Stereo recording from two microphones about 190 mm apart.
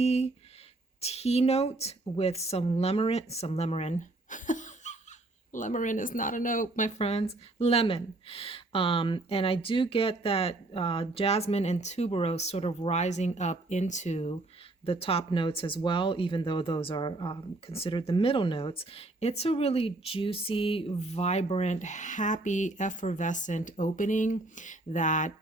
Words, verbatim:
tea note with some lemon, some lemon. Lemon is not a note, my friends. Lemon. Um, and I do get that uh, jasmine and tuberose sort of rising up into the top notes as well, even though those are um, considered the middle notes. It's a really juicy, vibrant, happy, effervescent opening that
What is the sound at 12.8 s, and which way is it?
Speech, 35° left (ahead or behind).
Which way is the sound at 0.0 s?
35° left (ahead or behind).